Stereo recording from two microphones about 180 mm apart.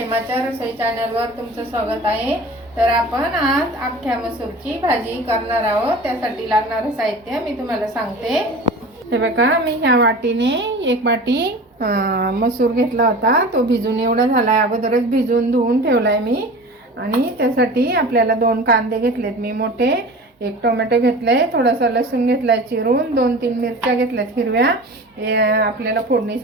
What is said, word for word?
माझ्या रसोई चॅनलवर तुमचं स्वागत आहे। तर आपण आज अख्ख्या मसूरची भाजी करणार आहोत। त्यासाठी लागणारे साहित्य मी तुम्हाला सांगते। हे बघा, मी ह्या वाटीने एक वाटी मसूर घेतला होता। तो भिजून एवढा झाला आहे, अगोदरच भिजून धुवून ठेवलाय मी। आणि त्यासाठी आपल्याला दोन कांदे घेतलेत मी मोठे, एक टोमॅटो घेतलाय, थोडासा लसूण घेतलाय चिरून, दोन तीन मिरच्या घेतल्यात हिरव्या आपल्याला फोडणी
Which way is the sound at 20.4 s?
70° right (ahead or behind).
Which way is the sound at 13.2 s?
65° right (ahead or behind).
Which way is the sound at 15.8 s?
65° right (ahead or behind).